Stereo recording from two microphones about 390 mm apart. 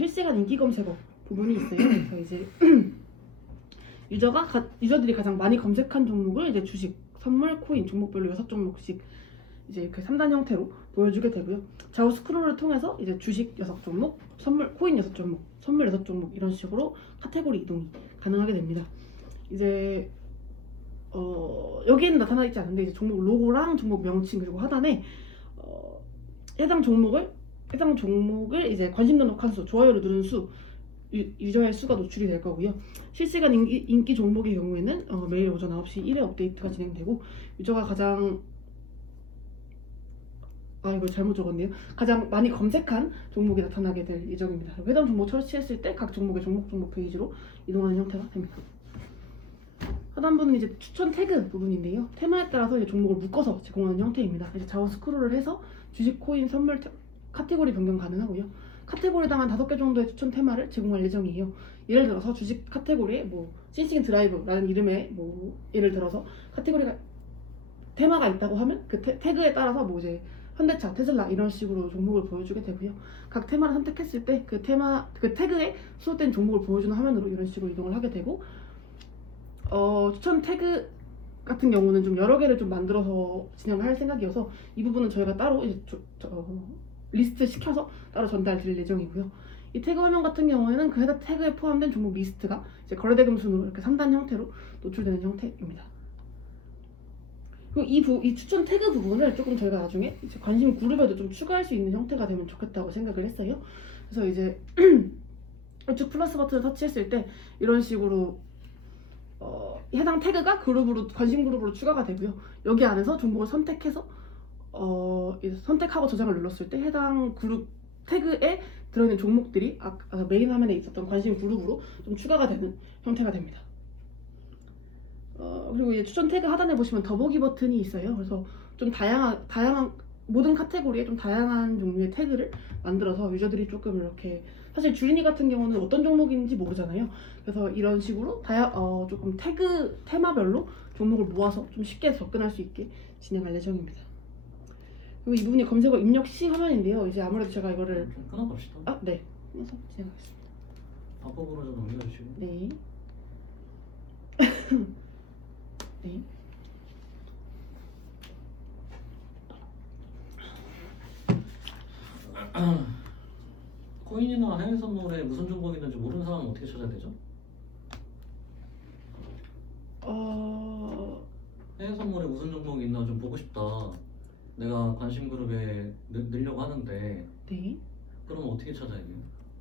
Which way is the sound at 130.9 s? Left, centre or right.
Centre.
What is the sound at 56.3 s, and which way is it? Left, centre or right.
Speech, centre.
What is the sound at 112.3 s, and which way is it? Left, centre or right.
Speech, centre.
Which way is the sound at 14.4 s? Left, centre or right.
Centre.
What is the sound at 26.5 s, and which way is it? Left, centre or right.
Speech, centre.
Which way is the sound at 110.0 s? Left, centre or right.
Centre.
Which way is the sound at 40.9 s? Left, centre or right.
Centre.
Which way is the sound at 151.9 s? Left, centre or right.
Centre.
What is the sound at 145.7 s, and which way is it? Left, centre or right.
A woman's voice, centre.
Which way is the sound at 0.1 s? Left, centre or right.
Centre.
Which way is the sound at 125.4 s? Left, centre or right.
Centre.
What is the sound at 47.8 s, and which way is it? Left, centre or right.
Speech, centre.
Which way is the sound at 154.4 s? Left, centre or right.
Centre.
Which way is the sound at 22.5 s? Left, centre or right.
Centre.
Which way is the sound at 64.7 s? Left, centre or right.
Centre.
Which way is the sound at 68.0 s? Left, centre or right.
Centre.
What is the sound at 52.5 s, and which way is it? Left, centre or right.
Speech, centre.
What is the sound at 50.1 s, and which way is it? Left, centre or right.
Speech, centre.